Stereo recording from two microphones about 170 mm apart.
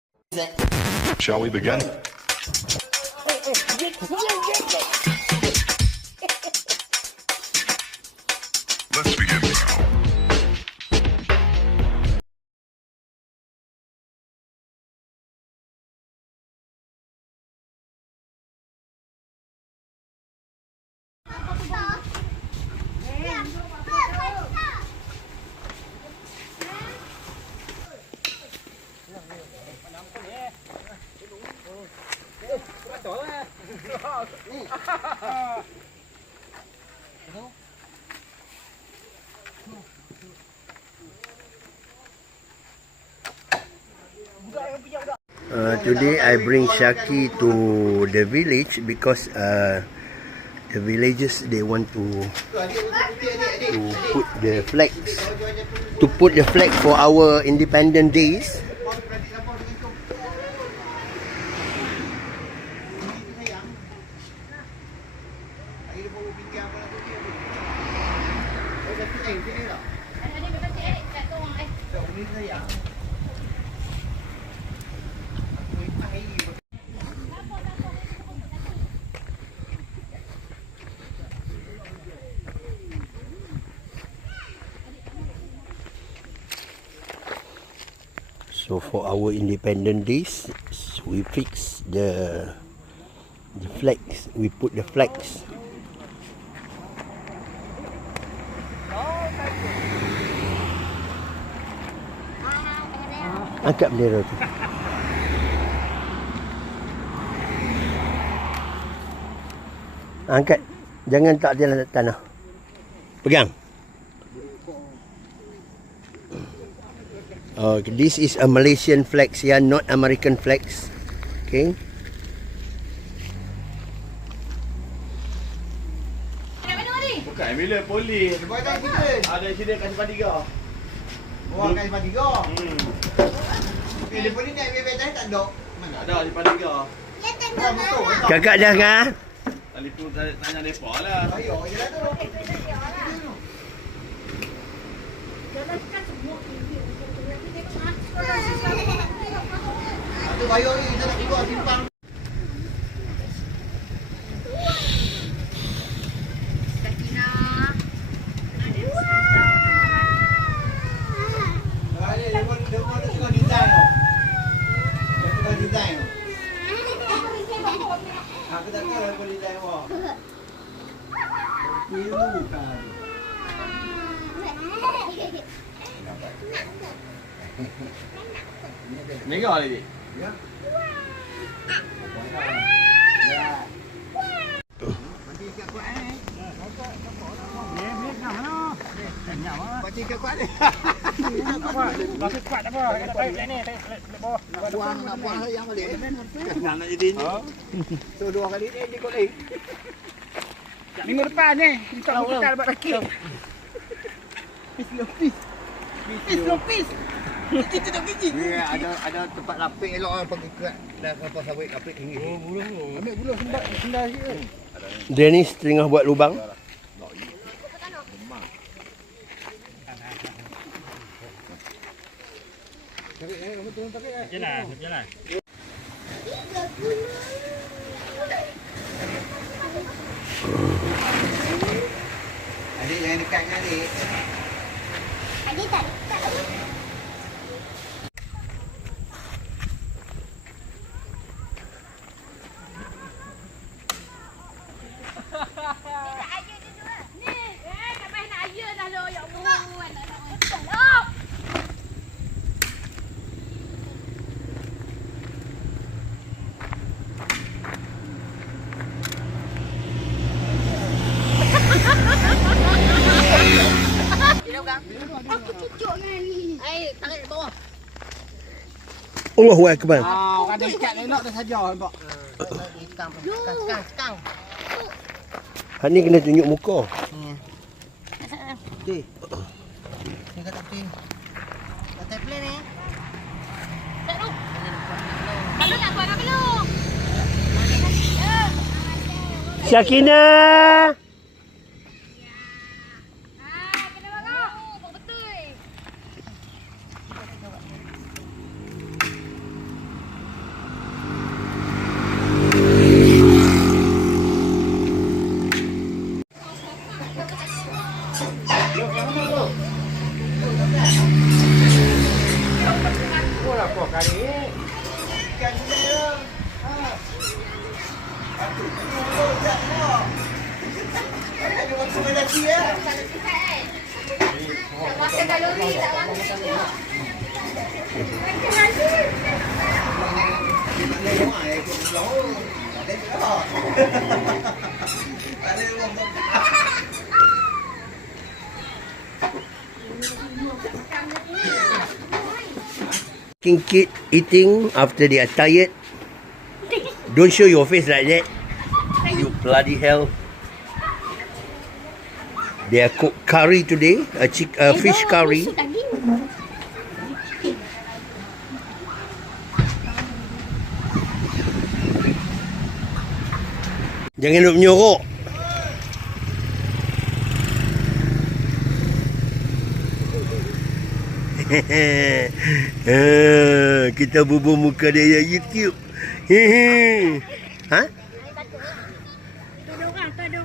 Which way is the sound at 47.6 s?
10° right (ahead or behind).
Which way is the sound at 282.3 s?
5° right (ahead or behind).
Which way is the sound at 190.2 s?
30° left (ahead or behind).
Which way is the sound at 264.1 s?
25° right (ahead or behind).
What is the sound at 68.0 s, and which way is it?
Vehicle, 60° right (ahead or behind).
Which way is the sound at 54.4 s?
15° right (ahead or behind).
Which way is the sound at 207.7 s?
30° right (ahead or behind).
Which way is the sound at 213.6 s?
45° right (ahead or behind).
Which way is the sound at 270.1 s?
35° left (ahead or behind).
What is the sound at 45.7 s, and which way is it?
Speech, 10° right (ahead or behind).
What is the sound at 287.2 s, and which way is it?
Vehicle, 50° left (ahead or behind).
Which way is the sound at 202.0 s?
35° right (ahead or behind).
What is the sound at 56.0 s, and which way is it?
Speech, 30° right (ahead or behind).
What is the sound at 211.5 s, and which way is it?
Speech, 65° right (ahead or behind).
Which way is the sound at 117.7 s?
20° right (ahead or behind).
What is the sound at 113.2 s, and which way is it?
Speech, centre (ahead or behind).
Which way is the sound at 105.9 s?
40° right (ahead or behind).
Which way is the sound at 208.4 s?
10° left (ahead or behind).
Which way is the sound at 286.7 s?
65° left (ahead or behind).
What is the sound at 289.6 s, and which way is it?
Speech, 10° left (ahead or behind).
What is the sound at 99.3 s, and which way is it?
Vehicle, 65° right (ahead or behind).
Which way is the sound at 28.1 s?
45° left (ahead or behind).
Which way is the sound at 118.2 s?
Centre (ahead or behind).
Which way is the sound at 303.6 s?
15° right (ahead or behind).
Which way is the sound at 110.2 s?
10° right (ahead or behind).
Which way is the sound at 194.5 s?
35° left (ahead or behind).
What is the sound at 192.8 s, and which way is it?
Speech, 20° right (ahead or behind).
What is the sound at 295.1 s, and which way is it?
Vehicle, 15° left (ahead or behind).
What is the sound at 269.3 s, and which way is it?
Speech, 15° right (ahead or behind).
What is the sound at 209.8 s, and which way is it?
Speech, centre (ahead or behind).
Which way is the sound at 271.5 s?
20° left (ahead or behind).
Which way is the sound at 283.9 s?
30° right (ahead or behind).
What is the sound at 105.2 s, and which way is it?
Vehicle, 90° right.